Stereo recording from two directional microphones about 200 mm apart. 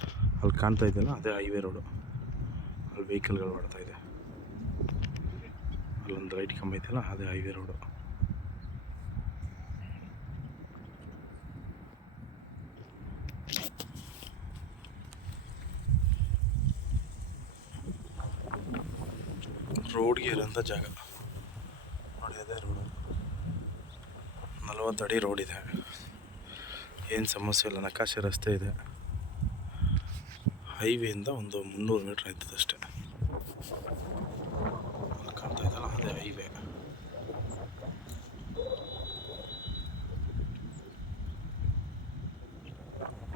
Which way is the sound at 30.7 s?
5° right (ahead or behind).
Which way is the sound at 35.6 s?
10° right (ahead or behind).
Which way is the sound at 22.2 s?
20° left (ahead or behind).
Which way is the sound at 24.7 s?
10° right (ahead or behind).